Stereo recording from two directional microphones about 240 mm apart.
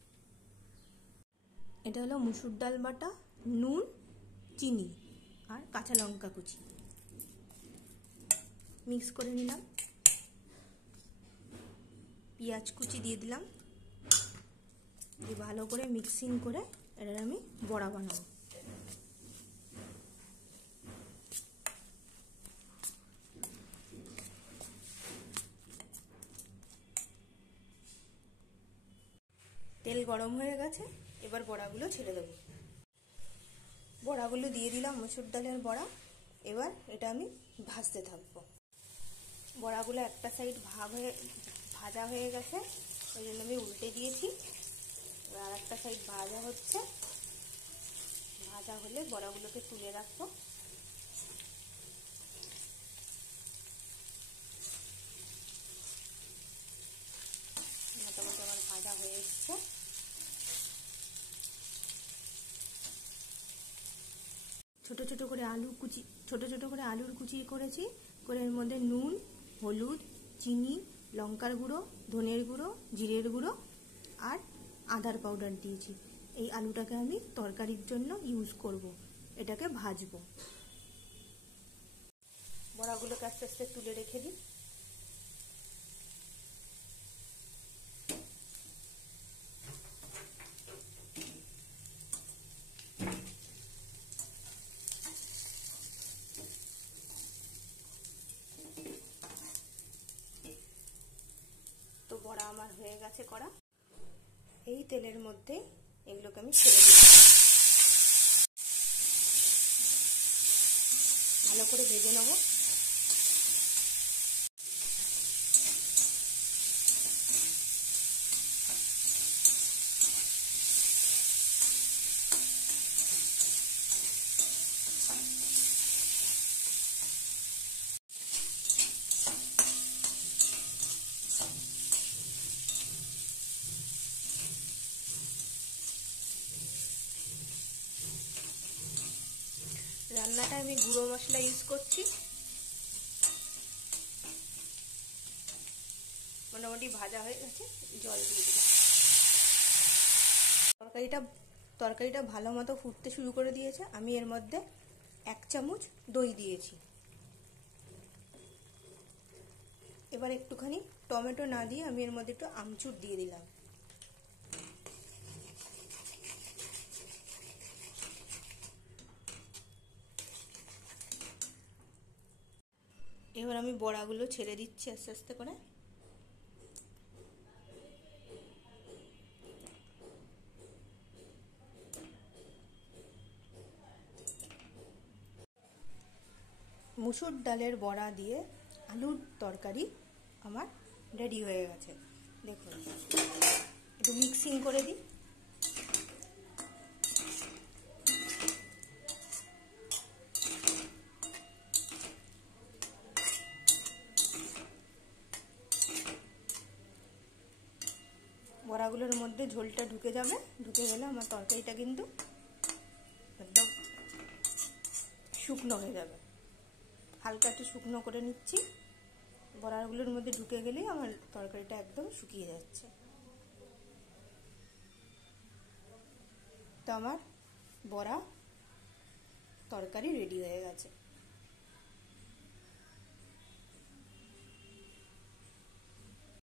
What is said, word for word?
এটা হলো মুসুর ডাল বাটা, নুন, চিনি আর কাঁচা লঙ্কা কুচি মিক্স করে নিলাম। পেঁয়াজ কুচি দিয়ে দিলাম, দিয়ে ভালো করে মিক্সিং করে এটার আমি বড়া বানাবো। তেল গরম হয়ে গেছে, এবার বড়াগুলো ছেড়ে দেবো। বড়াগুলো দিয়ে দিলাম, মসুর ডালের বড়া। এবার এটা আমি ভাজতে থাকবো। বড়াগুলো একটা সাইড ভাগ হয়ে ভাজা হয়ে গেছে, ওই জন্য আমি উল্টে দিয়েছি। এবার আর একটা সাইড ভাজা হচ্ছে, ভাজা হলে বড়াগুলোকে তুলে রাখবো। মোটামুটি আমার ভাজা হয়ে এসছে। ছোট ছোট করে আলু কুচি ছোট ছোট করে আলুর কুচি করেছি, করে এর মধ্যে নুন, হলুদ, চিনি, লঙ্কার গুঁড়ো, ধনের গুঁড়ো, জিরের গুঁড়ো আর আদার পাউডার দিয়েছি। এই আলুটাকে আমি তরকারির জন্য ইউজ করব, এটাকে ভাজবো। বড়াগুলোকে আস্তে আস্তে তুলে রেখে দিই। তো বড়া আমার হয়ে গেছে করা। এই তেলের মধ্যে এগুলোকে আমি ছেড়ে দিই। ভালো করে ভেজে নেব। রান্নাটা আমি গুঁড়ো মশলা ইউজ করছি। মোটামুটি ভাজা হয়ে গেছে, জল দিয়ে দিলাম। তরকারিটা তরকারিটা ভালো মতো ফুটতে শুরু করে দিয়েছে। আমি এর মধ্যে এক চামচ দই দিয়েছি। এবার একটুখানি টমেটো না দিয়ে আমি এর মধ্যে একটু আমচুর দিয়ে দিলাম। এবার আমি বড়াগুলো ছেড়ে দিচ্ছি আস্তে আস্তে করে। মুসুর ডালের বড়া দিয়ে আলুর তরকারি আমার রেডি হয়ে গেছে। দেখুন, একটু মিক্সিং করে দিই। বড়াগুলোর মধ্যে ঝোলটা ঢুকে যাবে, ঢুকে গেলে আমার তরকারিটা কিন্তু একদম শুকনো হয়ে যাবে। হালকা একটু শুকনো করে নিচ্ছি। বড়াগুলোর মধ্যে ঢুকে গেলেই আমার তরকারিটা একদম শুকিয়ে যাচ্ছে। তো আমার বড়া তরকারি রেডি হয়ে গেছে।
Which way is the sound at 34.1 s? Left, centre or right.
Centre.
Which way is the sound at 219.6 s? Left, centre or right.
Centre.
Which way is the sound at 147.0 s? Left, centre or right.
Centre.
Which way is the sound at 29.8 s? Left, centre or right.
Centre.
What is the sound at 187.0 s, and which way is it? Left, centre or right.
Speech, centre.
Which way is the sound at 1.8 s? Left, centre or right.
Centre.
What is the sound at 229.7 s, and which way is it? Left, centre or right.
A woman's voice, centre.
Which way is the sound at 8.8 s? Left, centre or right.
Centre.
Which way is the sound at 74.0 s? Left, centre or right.
Centre.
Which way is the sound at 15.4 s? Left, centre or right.
Centre.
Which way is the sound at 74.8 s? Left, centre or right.
Centre.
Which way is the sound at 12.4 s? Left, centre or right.
Centre.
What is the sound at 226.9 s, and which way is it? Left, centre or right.
A woman's voice, centre.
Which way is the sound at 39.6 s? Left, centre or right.
Centre.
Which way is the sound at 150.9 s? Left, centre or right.
Centre.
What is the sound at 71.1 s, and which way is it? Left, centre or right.
A woman's voice, centre.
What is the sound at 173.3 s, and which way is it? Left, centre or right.
A woman's voice, centre.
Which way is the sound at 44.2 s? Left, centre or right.
Centre.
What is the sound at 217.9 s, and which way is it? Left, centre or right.
A woman's voice, centre.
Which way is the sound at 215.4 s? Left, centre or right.
Centre.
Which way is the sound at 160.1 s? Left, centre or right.
Centre.